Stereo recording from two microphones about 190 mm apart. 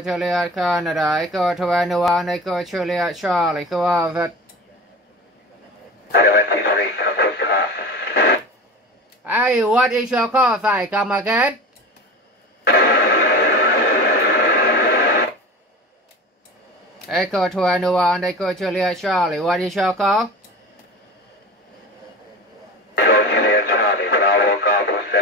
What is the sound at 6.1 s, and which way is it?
Speech, 60° left (ahead or behind).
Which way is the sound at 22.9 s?
60° left (ahead or behind).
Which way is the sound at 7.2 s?
60° left (ahead or behind).